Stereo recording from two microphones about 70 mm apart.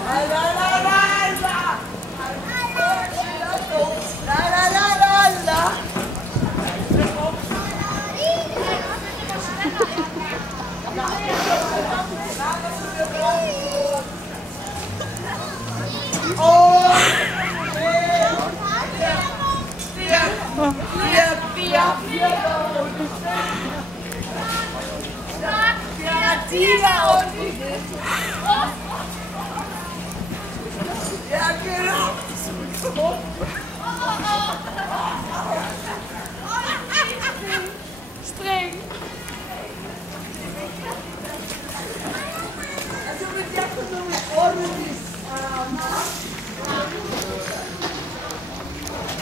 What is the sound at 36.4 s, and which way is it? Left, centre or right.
Music, right.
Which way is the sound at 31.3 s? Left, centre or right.
Right.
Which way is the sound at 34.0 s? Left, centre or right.
Centre.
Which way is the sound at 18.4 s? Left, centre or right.
Right.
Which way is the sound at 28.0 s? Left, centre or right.
Centre.